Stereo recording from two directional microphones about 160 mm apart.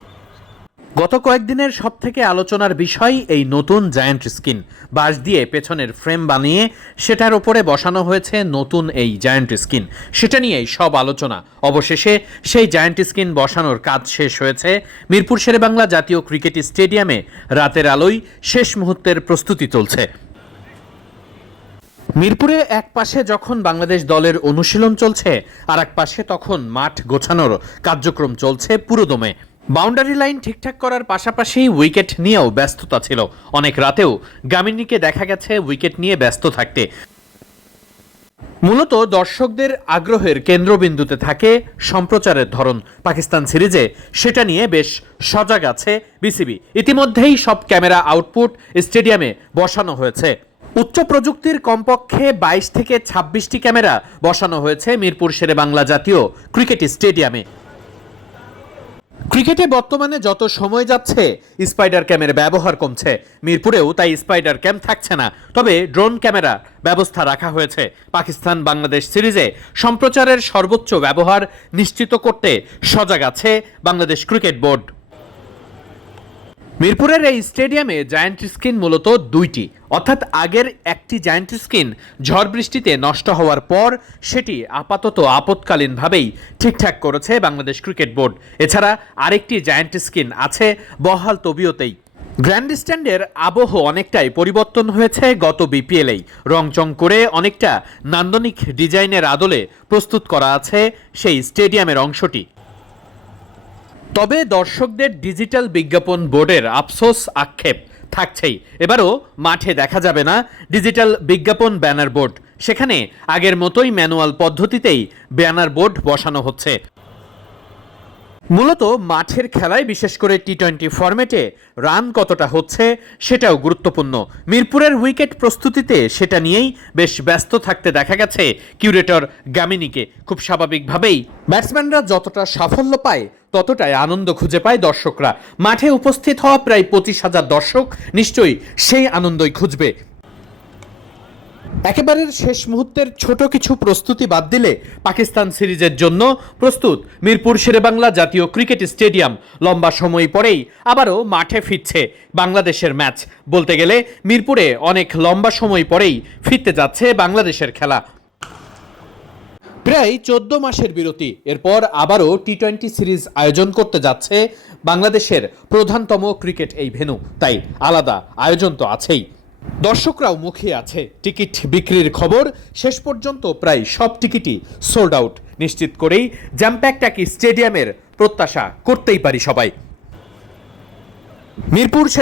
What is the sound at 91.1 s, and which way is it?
Speech, 20° left (ahead or behind).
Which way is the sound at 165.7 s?
30° left (ahead or behind).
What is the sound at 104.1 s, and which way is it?
Speech, 30° left (ahead or behind).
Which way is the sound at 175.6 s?
5° left (ahead or behind).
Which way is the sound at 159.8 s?
45° left (ahead or behind).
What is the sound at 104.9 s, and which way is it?
Speech, 10° left (ahead or behind).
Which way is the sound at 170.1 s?
25° left (ahead or behind).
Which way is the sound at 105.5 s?
Centre (ahead or behind).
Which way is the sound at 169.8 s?
35° left (ahead or behind).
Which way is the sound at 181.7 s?
35° left (ahead or behind).